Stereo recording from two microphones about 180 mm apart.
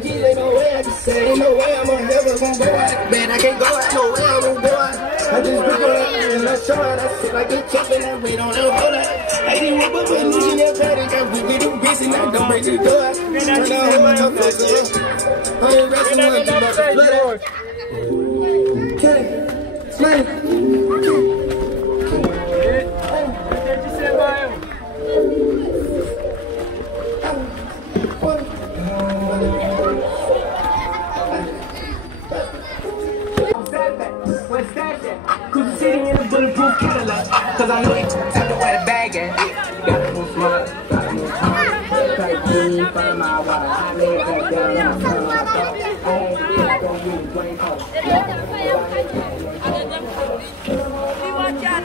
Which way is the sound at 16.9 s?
80° right.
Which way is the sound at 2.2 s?
90° right.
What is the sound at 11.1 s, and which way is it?
Music, 50° right (ahead or behind).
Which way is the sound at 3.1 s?
45° right (ahead or behind).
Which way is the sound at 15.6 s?
90° right.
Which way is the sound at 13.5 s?
55° right (ahead or behind).